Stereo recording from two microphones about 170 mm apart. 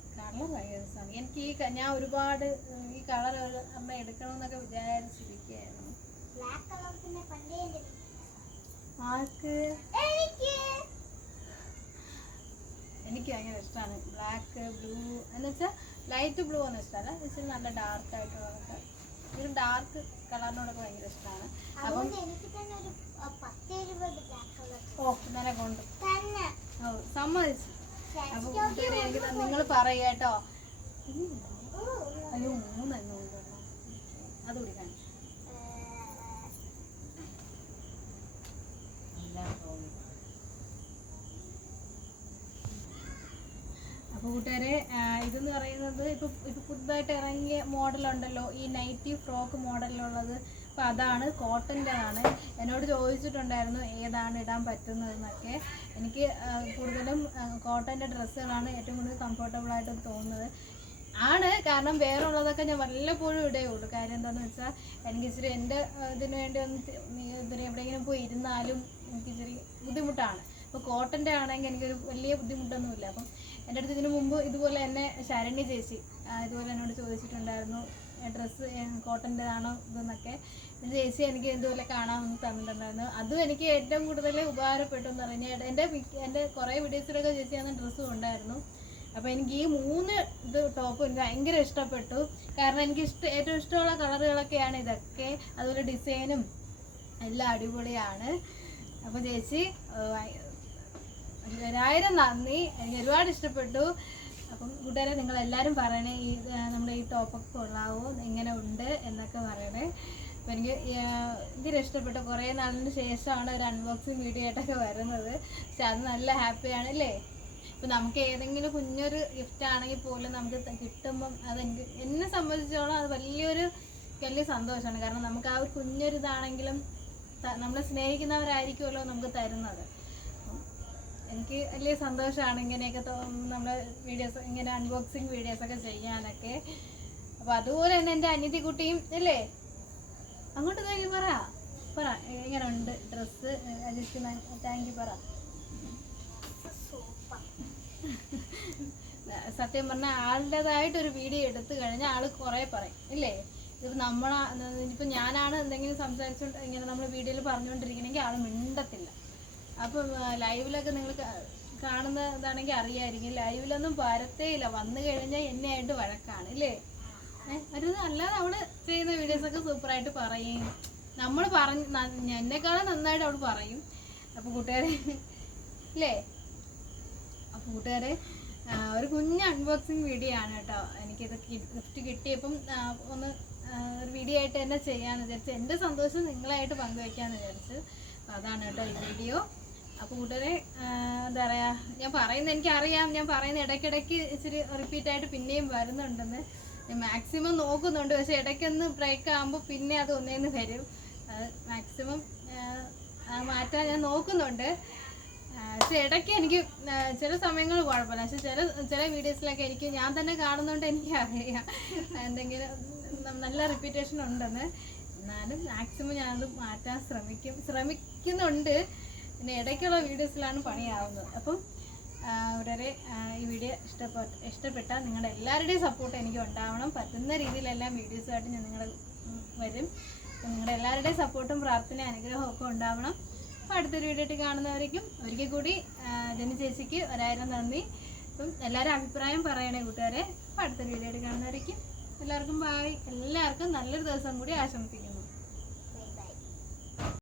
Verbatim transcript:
Colour എനിക്ക് ഈ ഞാൻ ഒരുപാട് ഈ കളർ അമ്മ എടുക്കണമെന്നൊക്കെ വിചാരിച്ചിരിക്കുകയായിരുന്നു. ആർക്ക്? എനിക്ക് ഭയങ്കര ഇഷ്ടമാണ് ബ്ലാക്ക് ബ്ലൂ എന്ന് വെച്ചാൽ ലൈറ്റ് ബ്ലൂ ഒന്നും ഇഷ്ടമല്ല, ഇച്ചിരി നല്ല ഡാർക്ക് ആയിട്ടുള്ളതൊക്കെ ഒരു ഡാർക്ക് കളറിനോടൊക്കെ ഭയങ്കര ഇഷ്ടമാണ്. അപ്പം ഓ ഇന്നലെ കൊണ്ട് ഓ സമ്മതിച്ചു. അപ്പം എനിക്ക് നിങ്ങൾ പറയുക കേട്ടോ. അയ്യോ മൂന്നെണ്ണം അതുകൂടി കാണിച്ചു. അപ്പോൾ കൂട്ടുകാരെ ഇതെന്ന് പറയുന്നത് ഇപ്പോൾ ഇപ്പോൾ പുതുതായിട്ട് ഇറങ്ങിയ മോഡലുണ്ടല്ലോ, ഈ നൈറ്റി ഫ്രോക്ക് മോഡലിലുള്ളത്. അപ്പോൾ അതാണ്, കോട്ടൻ്റെതാണ്. എന്നോട് ചോദിച്ചിട്ടുണ്ടായിരുന്നു ഏതാണ് ഇടാൻ പറ്റുന്നതെന്നൊക്കെ. എനിക്ക് കൂടുതലും കോട്ടൻ്റെ ഡ്രസ്സുകളാണ് ഏറ്റവും കൂടുതൽ കംഫർട്ടബിളായിട്ട് തോന്നുന്നത് ആണ്. കാരണം വേറെ ഉള്ളതൊക്കെ ഞാൻ വല്ലപ്പോഴും ഇടയുള്ളൂ. കാര്യം എന്താണെന്ന് വെച്ചാൽ എനിക്ക് ഇച്ചിരി എൻ്റെ ഇതിന് വേണ്ടി ഒന്ന് എവിടെയെങ്കിലും പോയി ഇരുന്നാലും എനിക്കിച്ചിരി ബുദ്ധിമുട്ടാണ്. അപ്പോൾ കോട്ടൻ്റെ ആണെങ്കിൽ എനിക്കൊരു വലിയ ബുദ്ധിമുട്ടൊന്നുമില്ല. അപ്പം എൻ്റെ അടുത്ത് ഇതിനു മുമ്പ് ഇതുപോലെ എന്നെ ശരണ്യ ചേച്ചി ഇതുപോലെ എന്നോട് ചോദിച്ചിട്ടുണ്ടായിരുന്നു ഡ്രസ്സ് കോട്ടൻ്റെതാണോ ഇതെന്നൊക്കെ. ചേച്ചി എനിക്ക് ഇതുപോലെ കാണാമെന്ന് തന്നിട്ടുണ്ടായിരുന്നു. അതും എനിക്ക് ഏറ്റവും കൂടുതൽ ഉപകാരപ്പെട്ടു എന്ന് പറഞ്ഞാൽ എൻ്റെ എൻ്റെ കുറേ വീഡിയോസിലൊക്കെ ചേച്ചി അന്ന് ഡ്രസ്സും ഉണ്ടായിരുന്നു. അപ്പോൾ എനിക്ക് ഈ മൂന്ന് ഇത് ടോപ്പ് എനിക്ക് ഭയങ്കര ഇഷ്ടപ്പെട്ടു. കാരണം എനിക്ക് ഇഷ്ടം ഏറ്റവും ഇഷ്ടമുള്ള കളറുകളൊക്കെയാണ് ഇതൊക്കെ. അതുപോലെ ഡിസൈനും എല്ലാം അടിപൊളിയാണ്. അപ്പോൾ ചേച്ചി ഒരായിരം നന്ദി, എനിക്ക് ഒരുപാട് ഇഷ്ടപ്പെട്ടു. അപ്പം കൂട്ടുകാരെ നിങ്ങളെല്ലാവരും പറയണേ ഈ നമ്മുടെ ഈ ടോപ്പൊക്കെ കൊള്ളാവോ, എങ്ങനെ ഉണ്ട് എന്നൊക്കെ പറയണേ. അപ്പം എനിക്ക് ഭയങ്കര ഇഷ്ടപ്പെട്ടു. കുറേ നാളിന് ശേഷമാണ് ഒരു അൺബോക്സിങ് വീഡിയോ ആയിട്ടൊക്കെ വരുന്നത്. പക്ഷെ അത് നല്ല ഹാപ്പിയാണ് അല്ലേ. ഇപ്പം നമുക്ക് ഏതെങ്കിലും കുഞ്ഞൊരു ഗിഫ്റ്റ് ആണെങ്കിൽ പോലും നമുക്ക് കിട്ടുമ്പം അതെനിക്ക് എന്നെ സംബന്ധിച്ചോളം അത് വലിയൊരു വലിയ സന്തോഷമാണ്. കാരണം നമുക്ക് ആ ഒരു കുഞ്ഞൊരു ഇതാണെങ്കിലും നമ്മളെ സ്നേഹിക്കുന്നവരായിരിക്കുമല്ലോ നമുക്ക് തരുന്നത്. എനിക്ക് വലിയ സന്തോഷമാണ് ഇങ്ങനെയൊക്കെ നമ്മൾ വീഡിയോസ് ഇങ്ങനെ അൺബോക്സിങ് വീഡിയോസൊക്കെ ചെയ്യാനൊക്കെ. അപ്പോൾ അതുപോലെ തന്നെ എൻ്റെ അനിയത്തി കുട്ടിയും അല്ലേ, അങ്ങോട്ട് താങ്ക് യു പറ പറ എങ്ങനെ ഉണ്ട് ഡ്രസ്സ് അജിത്ത്, താങ്ക് യു പറ. സത്യം പറഞ്ഞാൽ ആളുടേതായിട്ടൊരു വീഡിയോ എടുത്തു കഴിഞ്ഞാൽ ആൾ കുറേ പറയും ഇല്ലേ. ഇതിപ്പോൾ നമ്മൾ ഇപ്പം ഞാനാണ് എന്തെങ്കിലും സംസാരിച്ചുകൊണ്ട് ഇങ്ങനെ നമ്മൾ വീഡിയോയിൽ പറഞ്ഞുകൊണ്ടിരിക്കണമെങ്കിൽ ആൾ മിണ്ടത്തില്ല. അപ്പം ലൈവിലൊക്കെ നിങ്ങൾ കാണുന്ന ഇതാണെങ്കിൽ അറിയാമായിരിക്കും, ലൈവിലൊന്നും പരത്തേയില്ല. വന്നു കഴിഞ്ഞാൽ എന്നെ ആയിട്ട് വഴക്കാണ് ഇല്ലേ. ഏഹ് ഒരു അല്ലാതെ അവൾ ചെയ്യുന്ന വീഡിയോസൊക്കെ സൂപ്പറായിട്ട് പറയും. നമ്മൾ പറഞ്ഞ് എന്നെക്കാളും നന്നായിട്ട് അവൾ പറയും. അപ്പോൾ കൂട്ടുകാരെ ഇല്ലേ, അപ്പോൾ കൂട്ടുകാരെ ഒരു കുഞ്ഞ് അൺബോക്സിങ് വീഡിയോ ആണ് കേട്ടോ. എനിക്കിത് ഗിഫ്റ്റ് കിട്ടിയപ്പം ഒന്ന് ഒരു വീഡിയോ ആയിട്ട് തന്നെ ചെയ്യാമെന്ന് വിചാരിച്ചു. എൻ്റെ സന്തോഷം നിങ്ങളായിട്ട് പങ്കുവയ്ക്കാമെന്ന് വിചാരിച്ചു. അതാണ് കേട്ടോ ഈ വീഡിയോ. അപ്പോൾ കൂട്ടുകാരെ എന്താ പറയുക, ഞാൻ പറയുന്നത് എനിക്കറിയാം, ഞാൻ പറയുന്ന ഇടയ്ക്കിടയ്ക്ക് ഇച്ചിരി റിപ്പീറ്റായിട്ട് പിന്നെയും വരുന്നുണ്ടെന്ന്. ഞാൻ മാക്സിമം നോക്കുന്നുണ്ട്. പക്ഷേ ഇടയ്ക്കൊന്ന് ബ്രേക്ക് ആകുമ്പോൾ പിന്നെ അത് ഒന്നേന്ന് വരും. അത് മാക്സിമം മാറ്റാൻ ഞാൻ നോക്കുന്നുണ്ട്. പക്ഷെ ഇടയ്ക്ക് എനിക്ക് ചില സമയങ്ങൾ കുഴപ്പമില്ല. പക്ഷെ ചില ചില വീഡിയോസിലൊക്കെ എനിക്ക് ഞാൻ തന്നെ കാണുന്നതുകൊണ്ട് എനിക്ക് അറിയാം എന്തെങ്കിലും നല്ല റിപ്പീറ്റേഷൻ ഉണ്ടെന്ന്. എന്നാലും മാക്സിമം ഞാനത് മാറ്റാൻ ശ്രമിക്കും ശ്രമിക്കുന്നുണ്ട് പിന്നെ ഇടയ്ക്കുള്ള വീഡിയോസിലാണ് പണിയാവുന്നത്. അപ്പം വളരെ ഈ വീഡിയോ ഇഷ്ടപ്പെട്ട ഇഷ്ടപ്പെട്ടാൽ നിങ്ങളുടെ എല്ലാവരുടെയും സപ്പോർട്ട് എനിക്ക് ഉണ്ടാവണം. പറ്റുന്ന രീതിയിലെല്ലാം വീഡിയോസുമായിട്ട് ഞാൻ നിങ്ങളുടെ വരും. അപ്പം നിങ്ങളുടെ എല്ലാവരുടെയും സപ്പോർട്ടും പ്രാർത്ഥനയും അനുഗ്രഹവും ഒക്കെ ഉണ്ടാവണം. അപ്പോൾ അടുത്തൊരു വീഡിയോ ആയിട്ട് കാണുന്നവരേക്കും ഒരിക്കൽ കൂടി ജെന്നി ചേച്ചിക്ക് ഒരായിരം നന്ദി. അപ്പം എല്ലാവരും അഭിപ്രായം പറയണേ കൂട്ടുകാരെ. അപ്പോൾ അടുത്തൊരു വീഡിയോ ആയിട്ട് കാണുന്നവരേക്കും എല്ലാവർക്കും ബായ്. എല്ലാവർക്കും നല്ലൊരു ദിവസം കൂടി ആശംസിക്കുന്നു.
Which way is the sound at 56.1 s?
25° left (ahead or behind).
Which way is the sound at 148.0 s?
25° left (ahead or behind).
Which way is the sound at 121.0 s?
30° left (ahead or behind).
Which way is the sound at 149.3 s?
25° left (ahead or behind).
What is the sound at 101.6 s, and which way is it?
Speech, 25° left (ahead or behind).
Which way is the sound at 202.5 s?
25° left (ahead or behind).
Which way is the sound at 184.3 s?
25° left (ahead or behind).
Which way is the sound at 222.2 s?
25° left (ahead or behind).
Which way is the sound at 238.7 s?
25° left (ahead or behind).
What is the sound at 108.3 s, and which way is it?
Speech, 30° left (ahead or behind).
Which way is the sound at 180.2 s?
25° left (ahead or behind).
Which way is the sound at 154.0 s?
30° left (ahead or behind).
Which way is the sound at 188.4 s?
30° left (ahead or behind).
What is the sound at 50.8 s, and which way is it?
A woman's voice, 25° left (ahead or behind).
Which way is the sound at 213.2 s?
30° left (ahead or behind).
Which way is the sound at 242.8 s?
30° left (ahead or behind).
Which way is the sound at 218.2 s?
30° left (ahead or behind).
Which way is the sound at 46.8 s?
25° left (ahead or behind).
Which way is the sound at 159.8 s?
30° left (ahead or behind).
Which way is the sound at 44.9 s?
30° left (ahead or behind).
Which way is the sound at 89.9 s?
25° left (ahead or behind).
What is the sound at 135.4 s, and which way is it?
Speech, 25° left (ahead or behind).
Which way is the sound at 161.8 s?
30° left (ahead or behind).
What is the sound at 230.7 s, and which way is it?
Speech, 30° left (ahead or behind).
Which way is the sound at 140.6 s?
25° left (ahead or behind).